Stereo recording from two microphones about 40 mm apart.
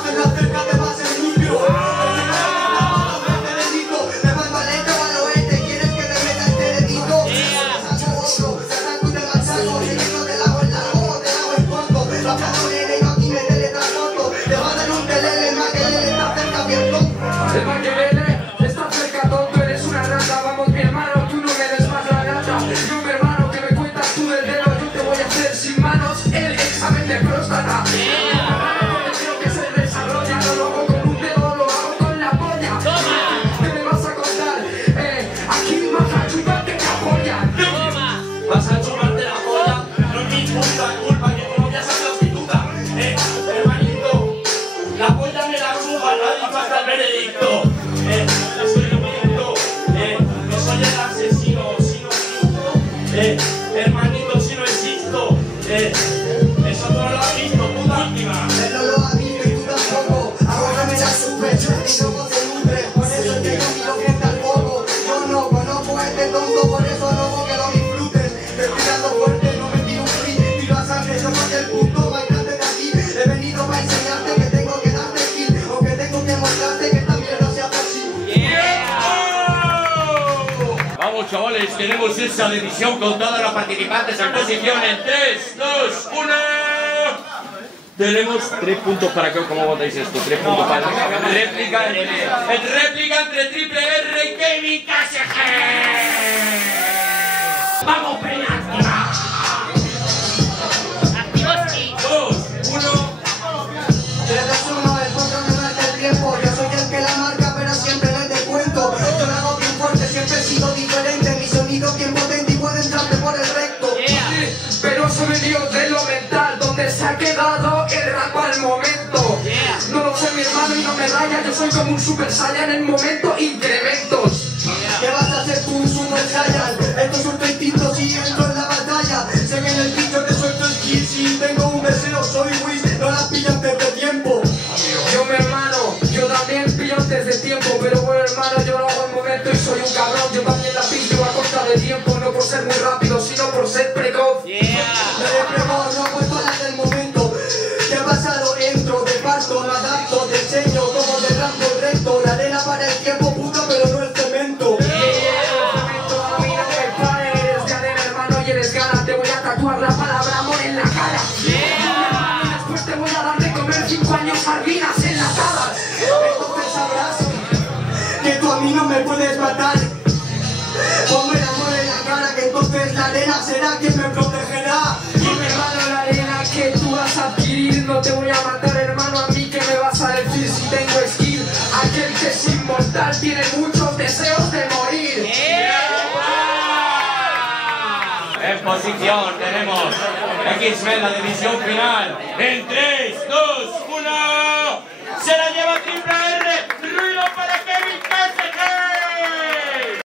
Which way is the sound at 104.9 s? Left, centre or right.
Centre.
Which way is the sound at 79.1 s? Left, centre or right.
Centre.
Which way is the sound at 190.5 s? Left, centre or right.
Centre.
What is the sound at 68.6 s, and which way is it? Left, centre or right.
Music, centre.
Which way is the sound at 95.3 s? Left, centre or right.
Centre.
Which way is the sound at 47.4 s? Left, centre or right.
Centre.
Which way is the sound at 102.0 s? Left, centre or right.
Centre.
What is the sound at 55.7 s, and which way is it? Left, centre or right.
Speech, centre.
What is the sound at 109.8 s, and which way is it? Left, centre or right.
Music, centre.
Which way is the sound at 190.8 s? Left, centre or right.
Centre.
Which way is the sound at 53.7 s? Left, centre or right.
Centre.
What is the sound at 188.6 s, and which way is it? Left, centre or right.
A man's voice, centre.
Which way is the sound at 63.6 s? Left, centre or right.
Centre.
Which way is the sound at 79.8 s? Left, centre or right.
Centre.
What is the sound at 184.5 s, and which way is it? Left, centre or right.
Music, centre.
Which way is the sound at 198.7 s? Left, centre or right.
Centre.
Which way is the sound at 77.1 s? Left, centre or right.
Centre.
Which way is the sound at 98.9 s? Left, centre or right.
Centre.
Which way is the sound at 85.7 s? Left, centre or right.
Centre.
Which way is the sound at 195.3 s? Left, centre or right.
Centre.